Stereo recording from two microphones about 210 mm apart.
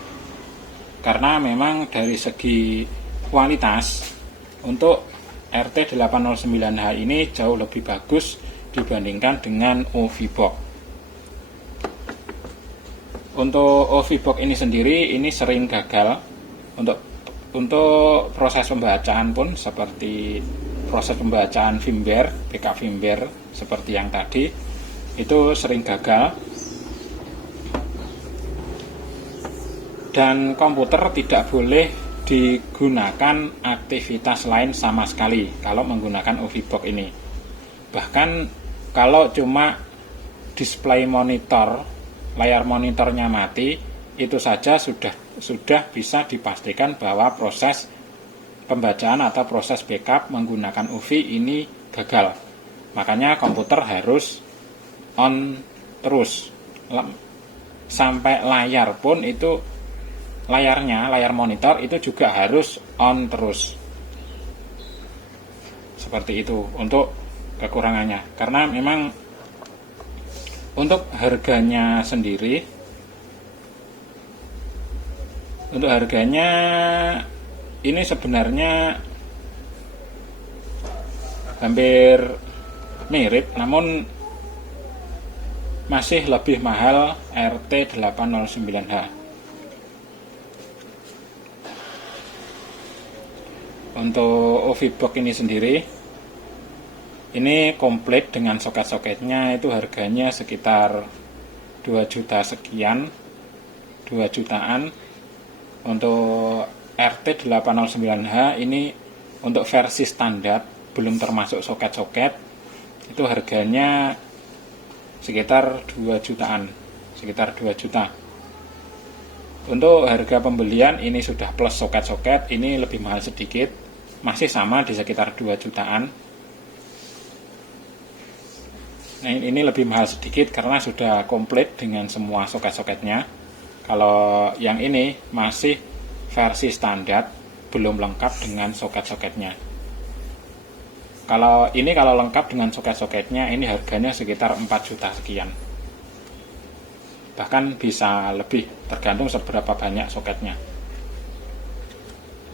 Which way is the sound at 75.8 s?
35° right (ahead or behind).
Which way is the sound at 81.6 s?
35° right (ahead or behind).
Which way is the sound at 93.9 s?
35° right (ahead or behind).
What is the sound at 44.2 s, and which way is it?
Speech, 35° right (ahead or behind).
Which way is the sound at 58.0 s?
35° right (ahead or behind).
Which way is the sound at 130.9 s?
35° right (ahead or behind).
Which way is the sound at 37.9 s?
30° right (ahead or behind).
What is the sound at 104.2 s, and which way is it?
Speech, 35° right (ahead or behind).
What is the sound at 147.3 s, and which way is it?
Speech, 35° right (ahead or behind).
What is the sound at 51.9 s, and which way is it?
A man's voice, 35° right (ahead or behind).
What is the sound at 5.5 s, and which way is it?
A man's voice, 35° right (ahead or behind).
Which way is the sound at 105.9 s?
30° right (ahead or behind).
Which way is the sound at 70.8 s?
35° right (ahead or behind).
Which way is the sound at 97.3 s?
35° right (ahead or behind).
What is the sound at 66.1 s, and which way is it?
Speech, 35° right (ahead or behind).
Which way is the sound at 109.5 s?
35° right (ahead or behind).